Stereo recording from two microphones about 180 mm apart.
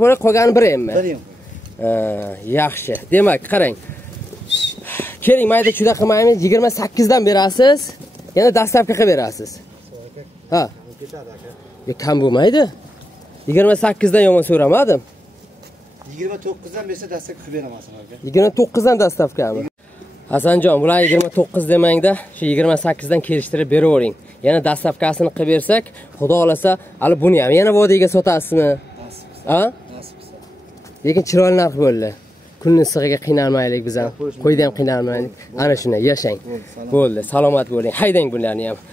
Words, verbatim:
Buni qolgani bir hammi? Bir ham. Yaxshi. Demak, qarang. Keling, mayda juda qilmaymiz. yigirma sakkiz dan berasiz. Yana dastlabki qilib berasiz. Ha. Yo, kam bo'lmaydi. yigirma sakkiz dan yomon so'ramadim. yigirma to'qqiz dan bersa dastlabki qilib beraman sizlarga. yigirma to'qqiz dan dastlabkami? Hasanjon, bular yigirma to'qqiz demangda, shu yigirma sakkiz dan kelishtirib beravering. Yana dastlabkasini qilib bersak, xudo olasa, hali buni ham yana vodiyga sotasizmi? Ha? Lekin chiroyli narx bo'ldi. Kunning sig'iga qiynalmaylik biz ham. Qo'yda ham qiynalmaylik. Ana shunday yashang. Bo'ldi, salomat bo'ling. Haydang bularni ham.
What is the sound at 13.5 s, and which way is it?
Speech, 10° left (ahead or behind).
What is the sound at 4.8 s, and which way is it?
Speech, 10° left (ahead or behind).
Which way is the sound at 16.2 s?
45° right (ahead or behind).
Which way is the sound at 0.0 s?
15° left (ahead or behind).